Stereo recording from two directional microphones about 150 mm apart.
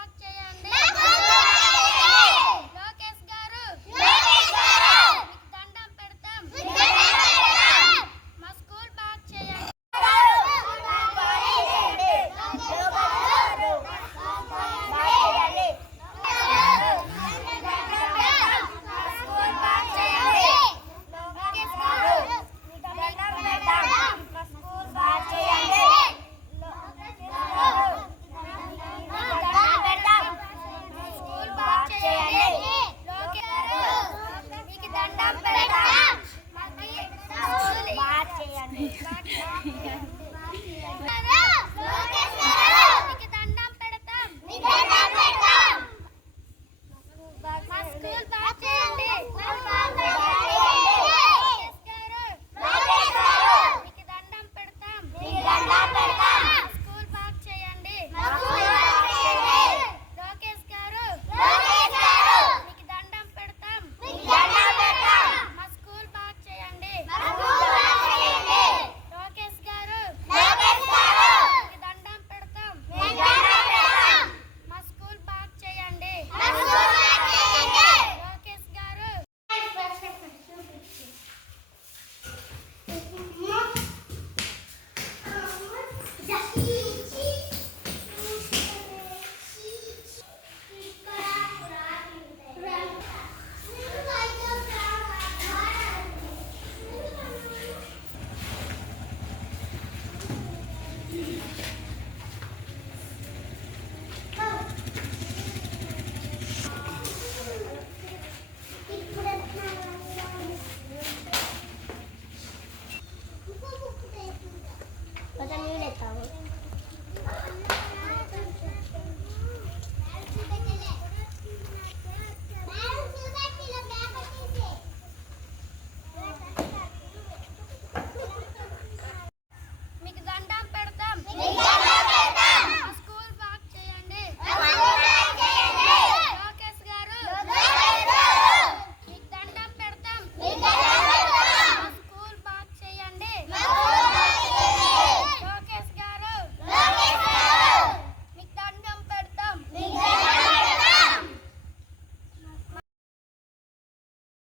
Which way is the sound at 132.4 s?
Centre (ahead or behind).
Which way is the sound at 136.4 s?
20° right (ahead or behind).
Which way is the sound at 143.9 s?
Centre (ahead or behind).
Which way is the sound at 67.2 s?
5° right (ahead or behind).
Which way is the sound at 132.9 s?
20° right (ahead or behind).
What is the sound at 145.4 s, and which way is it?
Child singing, 20° right (ahead or behind).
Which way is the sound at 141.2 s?
Centre (ahead or behind).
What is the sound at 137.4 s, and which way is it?
Children playing, 10° right (ahead or behind).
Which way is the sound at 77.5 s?
5° right (ahead or behind).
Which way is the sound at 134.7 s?
Centre (ahead or behind).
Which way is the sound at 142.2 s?
20° right (ahead or behind).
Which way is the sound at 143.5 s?
Centre (ahead or behind).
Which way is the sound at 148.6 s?
20° right (ahead or behind).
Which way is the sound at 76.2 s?
Centre (ahead or behind).